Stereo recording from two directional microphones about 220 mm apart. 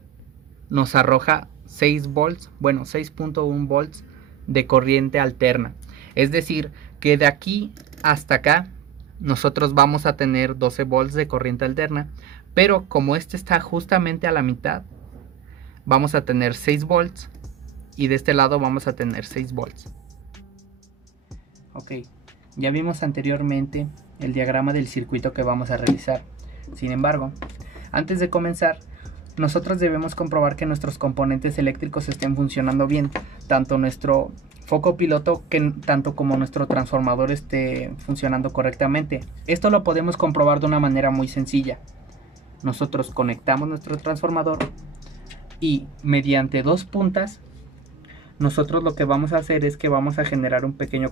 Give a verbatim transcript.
nos arroja seis volts, bueno, seis punto uno volts de corriente alterna. Es decir, que de aquí hasta acá nosotros vamos a tener doce volts de corriente alterna, pero como este está justamente a la mitad, vamos a tener seis volts y de este lado vamos a tener seis volts. Ok, ya vimos anteriormente el diagrama del circuito que vamos a realizar. Sin embargo, antes de comenzar, nosotros debemos comprobar que nuestros componentes eléctricos estén funcionando bien, tanto nuestro foco piloto que tanto como nuestro transformador esté funcionando correctamente. Esto lo podemos comprobar de una manera muy sencilla. Nosotros conectamos nuestro transformador y mediante dos puntas nosotros lo que vamos a hacer es que vamos a generar un pequeño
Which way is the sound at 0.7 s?
45° right (ahead or behind).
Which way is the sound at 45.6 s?
25° right (ahead or behind).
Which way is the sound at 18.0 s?
45° right (ahead or behind).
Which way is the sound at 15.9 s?
45° right (ahead or behind).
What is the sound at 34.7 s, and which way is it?
Speech, 30° right (ahead or behind).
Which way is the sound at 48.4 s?
20° right (ahead or behind).